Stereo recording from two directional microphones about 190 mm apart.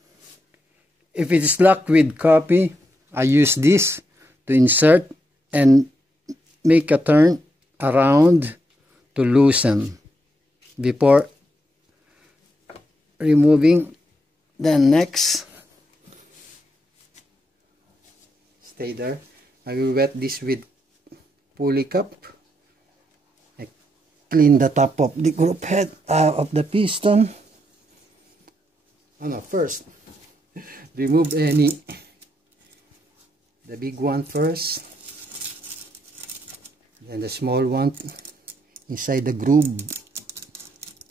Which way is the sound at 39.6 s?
10° right (ahead or behind).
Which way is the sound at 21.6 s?
55° right (ahead or behind).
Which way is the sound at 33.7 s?
50° right (ahead or behind).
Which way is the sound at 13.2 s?
5° right (ahead or behind).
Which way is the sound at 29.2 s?
45° right (ahead or behind).